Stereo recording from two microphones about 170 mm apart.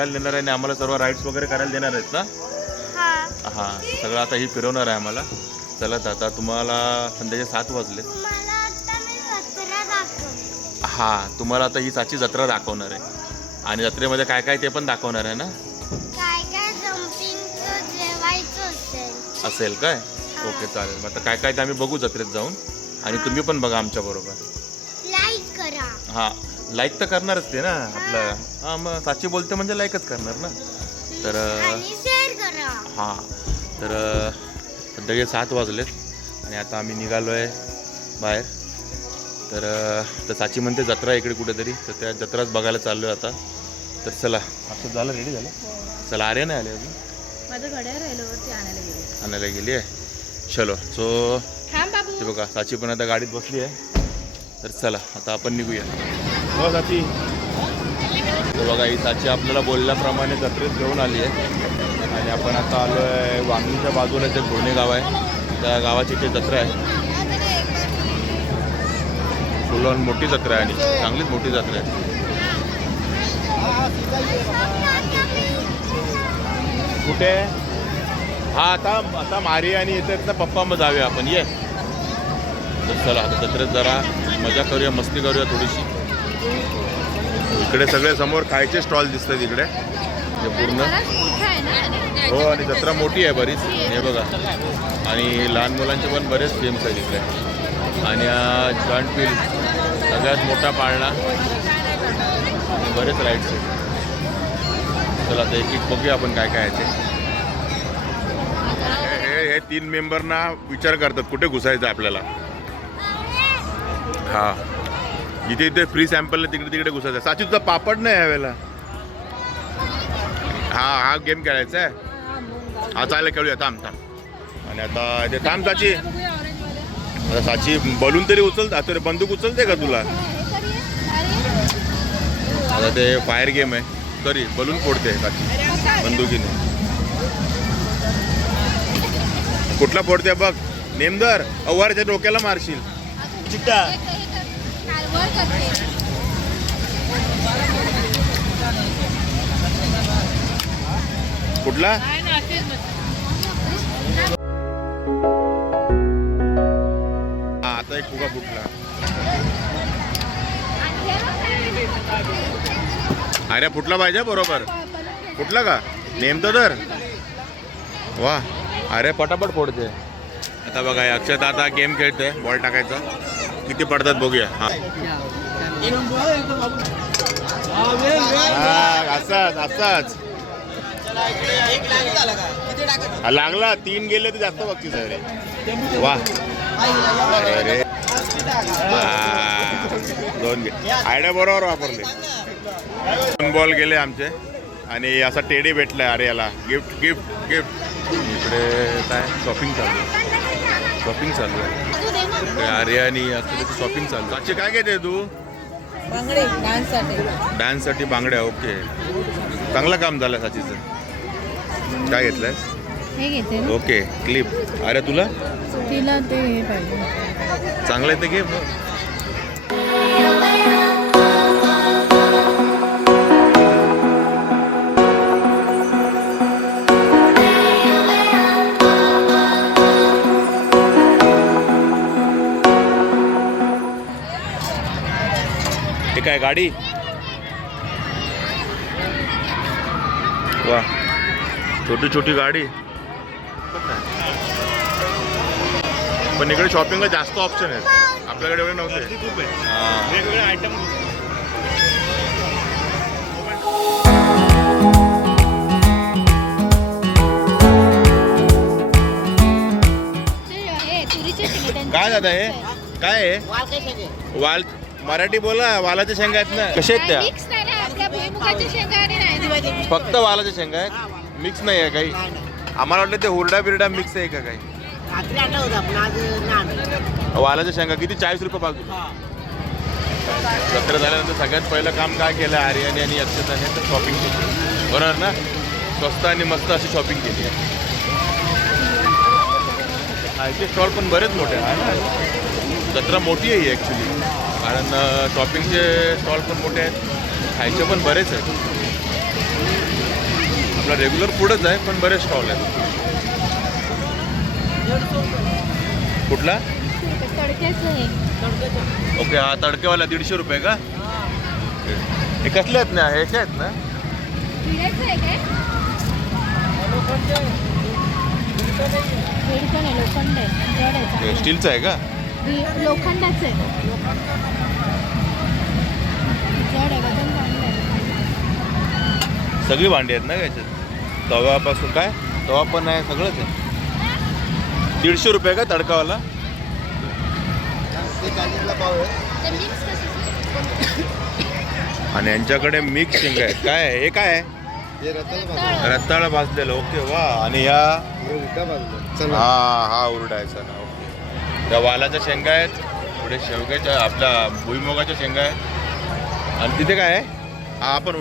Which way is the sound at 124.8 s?
10° right (ahead or behind).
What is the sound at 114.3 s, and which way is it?
Speech, 10° right (ahead or behind).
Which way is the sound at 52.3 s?
5° left (ahead or behind).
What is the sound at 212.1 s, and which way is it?
Speech, centre (ahead or behind).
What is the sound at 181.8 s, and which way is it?
Speech, 50° right (ahead or behind).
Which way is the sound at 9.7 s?
5° left (ahead or behind).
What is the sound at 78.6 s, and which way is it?
Speech, 5° left (ahead or behind).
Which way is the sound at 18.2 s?
20° right (ahead or behind).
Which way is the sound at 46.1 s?
Centre (ahead or behind).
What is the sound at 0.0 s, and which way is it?
Speech, 5° left (ahead or behind).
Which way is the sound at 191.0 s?
20° right (ahead or behind).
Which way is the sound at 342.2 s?
15° right (ahead or behind).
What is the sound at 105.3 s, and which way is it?
Speech, 5° right (ahead or behind).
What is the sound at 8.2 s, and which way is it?
Music, 25° left (ahead or behind).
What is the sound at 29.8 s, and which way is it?
Cricket, 20° left (ahead or behind).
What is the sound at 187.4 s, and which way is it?
A man's voice, 5° right (ahead or behind).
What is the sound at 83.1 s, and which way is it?
Speech, centre (ahead or behind).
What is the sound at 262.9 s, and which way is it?
Speech, centre (ahead or behind).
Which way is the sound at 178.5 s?
10° right (ahead or behind).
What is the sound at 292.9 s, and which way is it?
Speech, 5° left (ahead or behind).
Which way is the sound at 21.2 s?
5° left (ahead or behind).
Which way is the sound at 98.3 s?
5° right (ahead or behind).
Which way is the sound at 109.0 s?
10° right (ahead or behind).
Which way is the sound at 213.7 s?
5° right (ahead or behind).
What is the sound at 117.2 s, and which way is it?
A man's voice, 25° right (ahead or behind).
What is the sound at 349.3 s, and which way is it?
Speech, 15° right (ahead or behind).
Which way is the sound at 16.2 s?
20° right (ahead or behind).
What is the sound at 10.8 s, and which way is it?
Cricket, 15° right (ahead or behind).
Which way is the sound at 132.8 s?
Centre (ahead or behind).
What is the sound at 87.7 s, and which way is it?
Speech, 15° right (ahead or behind).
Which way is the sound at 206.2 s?
15° left (ahead or behind).